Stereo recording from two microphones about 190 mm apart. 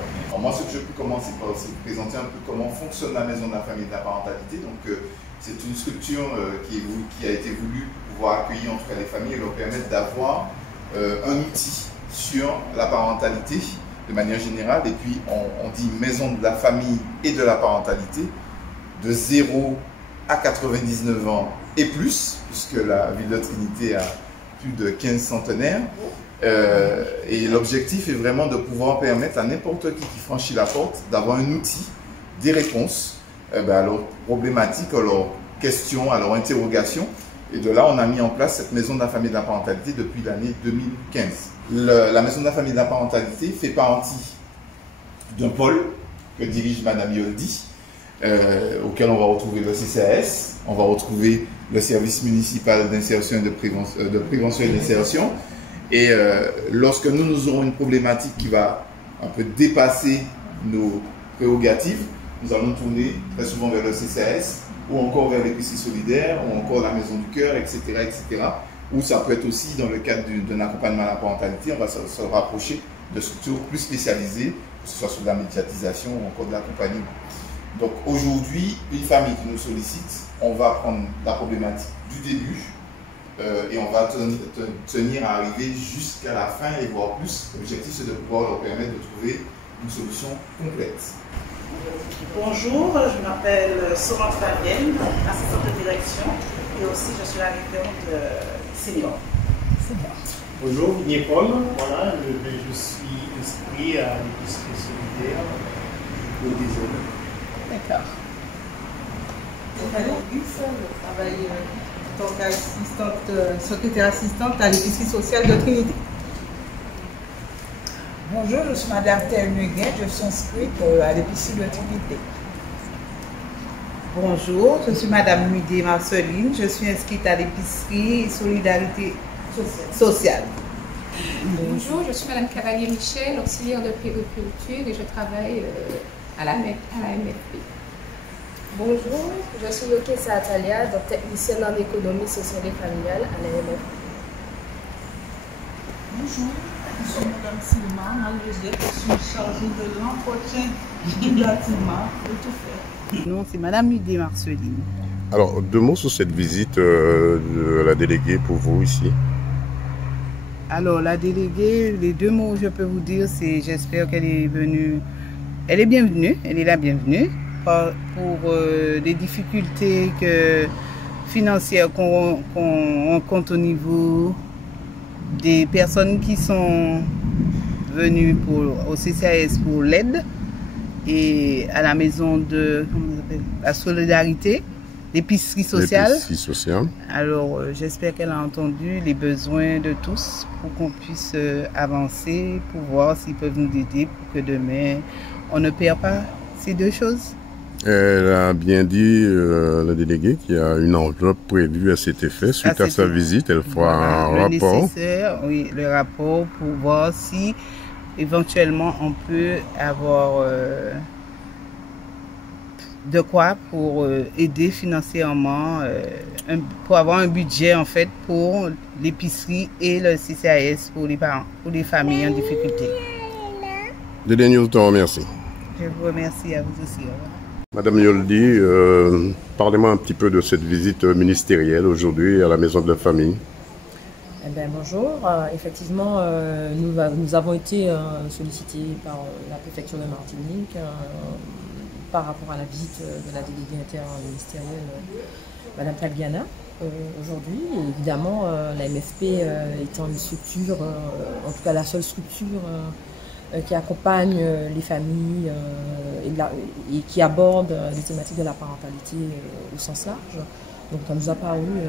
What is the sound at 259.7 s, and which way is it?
Speech, 25° right (ahead or behind).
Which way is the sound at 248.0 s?
25° right (ahead or behind).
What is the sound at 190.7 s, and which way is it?
Speech, 5° right (ahead or behind).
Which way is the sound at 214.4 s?
5° right (ahead or behind).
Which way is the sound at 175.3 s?
10° right (ahead or behind).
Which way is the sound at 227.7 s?
5° right (ahead or behind).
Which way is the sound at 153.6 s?
5° right (ahead or behind).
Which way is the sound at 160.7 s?
5° right (ahead or behind).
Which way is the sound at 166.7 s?
5° right (ahead or behind).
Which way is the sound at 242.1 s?
20° right (ahead or behind).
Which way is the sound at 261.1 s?
25° right (ahead or behind).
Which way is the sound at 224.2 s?
5° right (ahead or behind).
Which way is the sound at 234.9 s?
15° right (ahead or behind).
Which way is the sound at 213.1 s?
5° right (ahead or behind).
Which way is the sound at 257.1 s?
25° right (ahead or behind).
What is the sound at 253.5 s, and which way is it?
Speech, 20° right (ahead or behind).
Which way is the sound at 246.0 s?
25° right (ahead or behind).